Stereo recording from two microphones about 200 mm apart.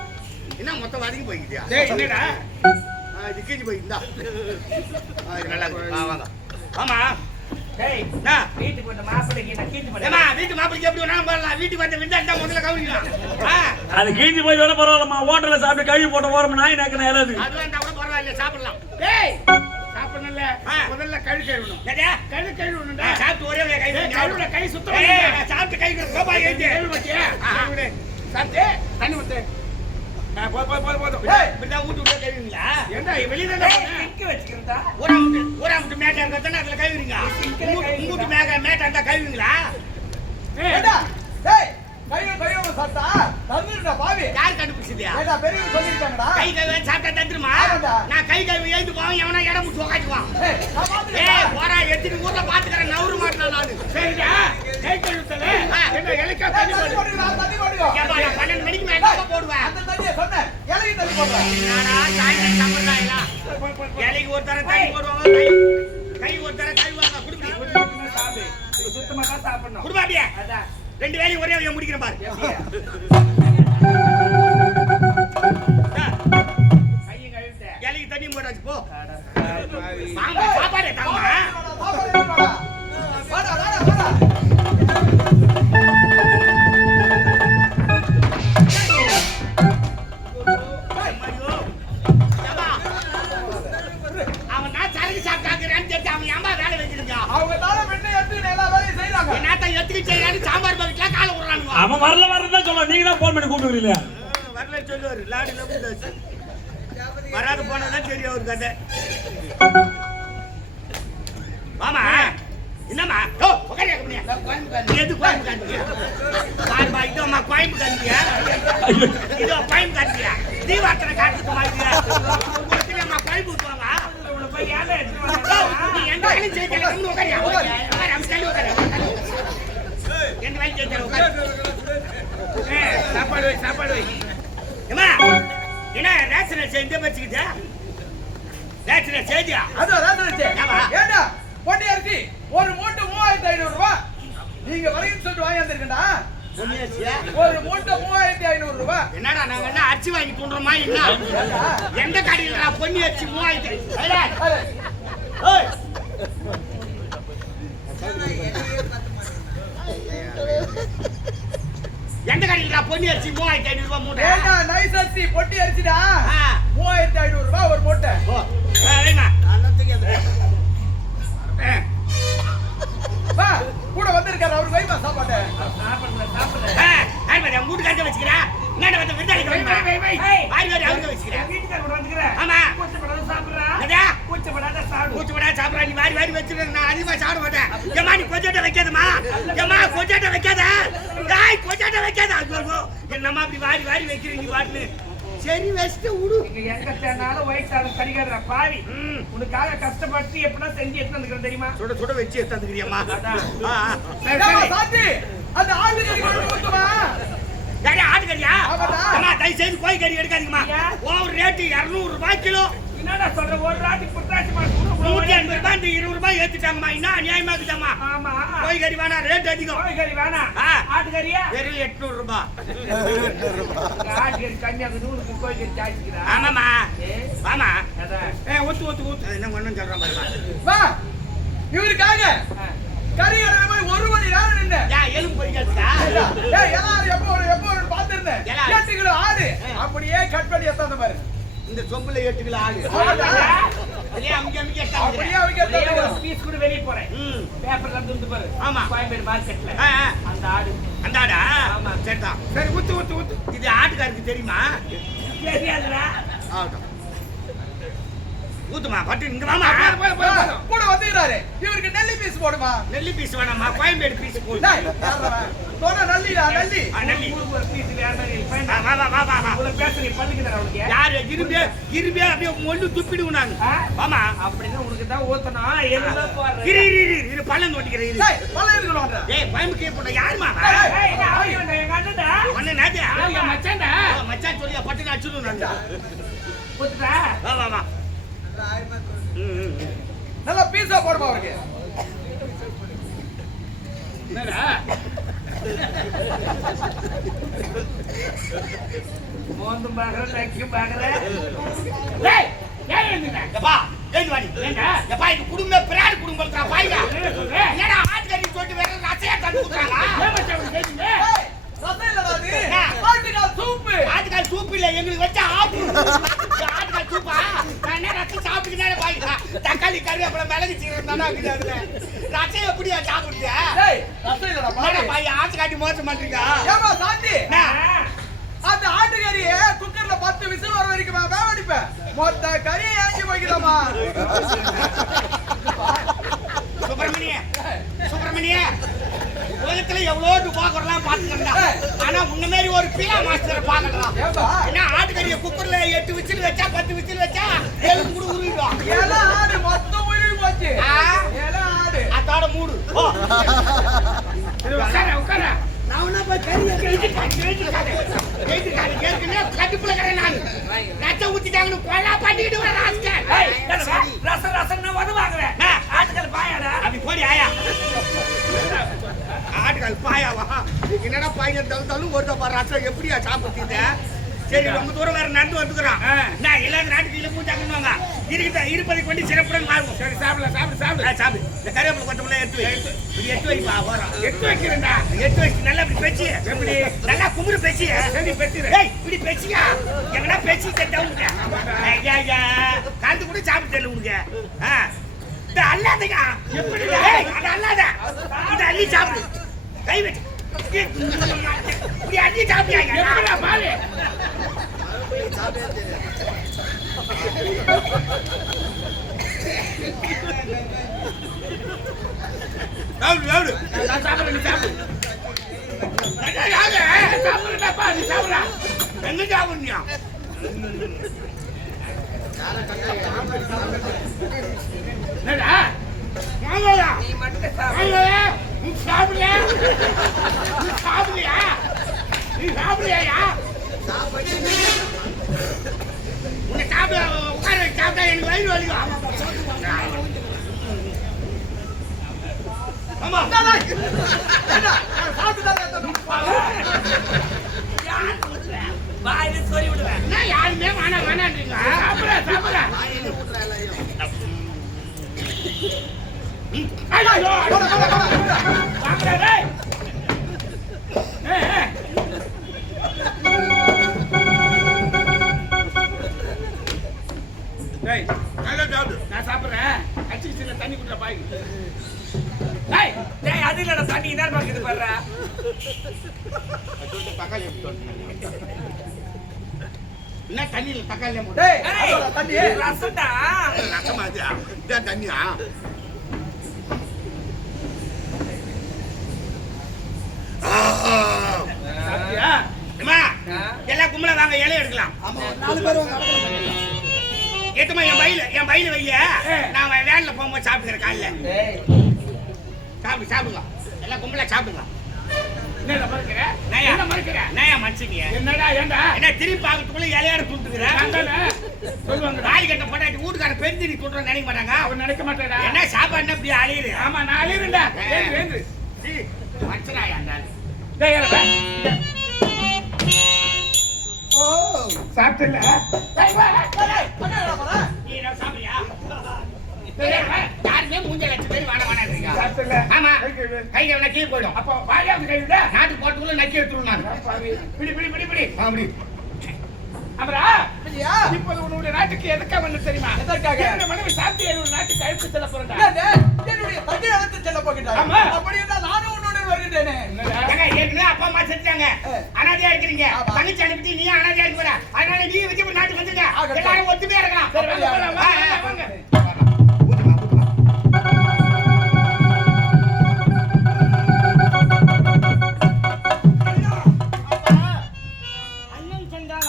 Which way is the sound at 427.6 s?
5° left (ahead or behind).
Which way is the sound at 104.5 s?
5° left (ahead or behind).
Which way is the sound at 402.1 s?
Centre (ahead or behind).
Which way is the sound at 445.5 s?
10° left (ahead or behind).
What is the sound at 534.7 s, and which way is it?
Speech, 45° left (ahead or behind).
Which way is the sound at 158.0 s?
55° left (ahead or behind).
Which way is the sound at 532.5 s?
45° left (ahead or behind).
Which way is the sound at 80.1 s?
5° left (ahead or behind).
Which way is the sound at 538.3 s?
45° left (ahead or behind).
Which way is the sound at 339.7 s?
Centre (ahead or behind).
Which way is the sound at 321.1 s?
Centre (ahead or behind).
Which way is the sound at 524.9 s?
45° left (ahead or behind).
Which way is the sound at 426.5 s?
5° left (ahead or behind).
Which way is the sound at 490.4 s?
Centre (ahead or behind).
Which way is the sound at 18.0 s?
5° left (ahead or behind).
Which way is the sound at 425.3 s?
5° right (ahead or behind).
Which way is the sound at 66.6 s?
5° left (ahead or behind).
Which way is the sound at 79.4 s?
10° right (ahead or behind).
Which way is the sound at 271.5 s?
Centre (ahead or behind).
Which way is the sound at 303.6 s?
Centre (ahead or behind).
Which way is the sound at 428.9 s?
5° left (ahead or behind).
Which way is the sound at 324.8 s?
Centre (ahead or behind).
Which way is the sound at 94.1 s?
5° left (ahead or behind).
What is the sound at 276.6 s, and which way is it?
A man's voice, centre (ahead or behind).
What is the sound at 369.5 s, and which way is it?
Speech, centre (ahead or behind).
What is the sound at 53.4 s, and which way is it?
Speech, 5° left (ahead or behind).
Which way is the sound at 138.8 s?
Centre (ahead or behind).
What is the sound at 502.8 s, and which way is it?
A man's voice, 5° left (ahead or behind).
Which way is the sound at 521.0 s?
5° left (ahead or behind).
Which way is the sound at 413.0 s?
Centre (ahead or behind).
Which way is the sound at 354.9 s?
5° right (ahead or behind).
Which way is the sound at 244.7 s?
5° left (ahead or behind).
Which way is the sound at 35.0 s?
5° left (ahead or behind).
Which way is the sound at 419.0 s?
Centre (ahead or behind).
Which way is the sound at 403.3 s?
5° right (ahead or behind).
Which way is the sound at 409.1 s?
55° right (ahead or behind).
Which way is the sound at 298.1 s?
50° left (ahead or behind).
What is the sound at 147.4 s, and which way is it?
A man's voice, 10° left (ahead or behind).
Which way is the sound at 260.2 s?
5° left (ahead or behind).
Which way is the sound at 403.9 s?
50° left (ahead or behind).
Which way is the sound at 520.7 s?
10° right (ahead or behind).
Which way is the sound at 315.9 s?
15° right (ahead or behind).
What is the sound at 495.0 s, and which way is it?
Speech, 10° left (ahead or behind).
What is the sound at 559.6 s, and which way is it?
Music, 5° left (ahead or behind).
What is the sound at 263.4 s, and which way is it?
A man's voice, centre (ahead or behind).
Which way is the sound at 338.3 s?
Centre (ahead or behind).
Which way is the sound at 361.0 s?
5° left (ahead or behind).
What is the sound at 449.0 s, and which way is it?
Speech, centre (ahead or behind).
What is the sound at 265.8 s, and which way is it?
Speech, 5° left (ahead or behind).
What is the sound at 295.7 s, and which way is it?
Speech, 55° left (ahead or behind).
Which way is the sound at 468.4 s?
Centre (ahead or behind).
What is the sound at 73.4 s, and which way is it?
Music, 5° left (ahead or behind).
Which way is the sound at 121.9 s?
15° right (ahead or behind).